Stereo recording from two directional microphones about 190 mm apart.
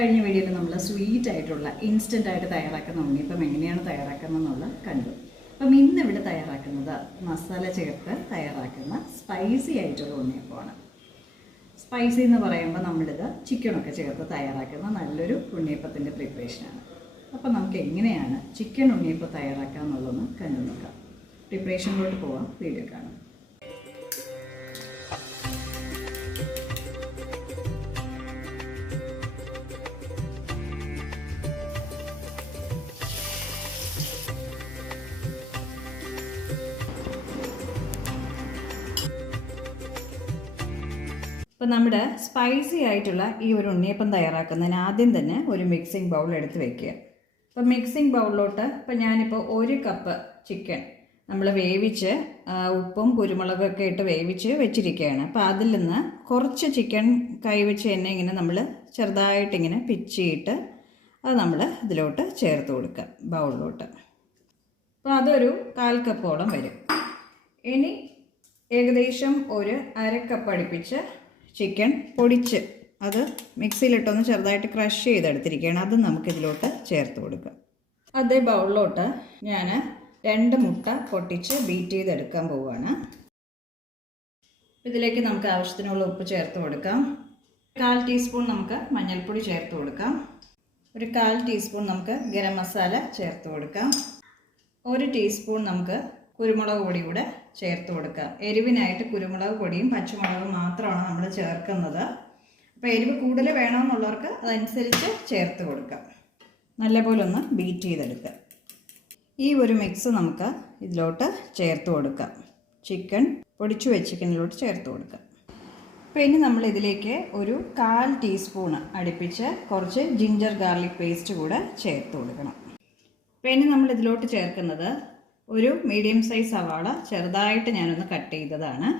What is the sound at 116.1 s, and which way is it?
A woman's voice, 35° left (ahead or behind).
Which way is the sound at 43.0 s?
40° left (ahead or behind).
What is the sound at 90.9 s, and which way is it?
A woman's voice, 50° right (ahead or behind).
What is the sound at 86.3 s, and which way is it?
A woman's voice, 50° right (ahead or behind).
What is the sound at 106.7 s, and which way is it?
Speech, 35° left (ahead or behind).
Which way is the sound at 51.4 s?
45° left (ahead or behind).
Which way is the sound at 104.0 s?
50° right (ahead or behind).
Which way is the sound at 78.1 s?
50° right (ahead or behind).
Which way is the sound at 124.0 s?
45° left (ahead or behind).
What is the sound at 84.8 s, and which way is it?
Speech, 50° right (ahead or behind).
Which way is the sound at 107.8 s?
30° left (ahead or behind).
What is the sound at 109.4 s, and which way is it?
A woman's voice, 35° left (ahead or behind).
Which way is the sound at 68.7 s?
45° left (ahead or behind).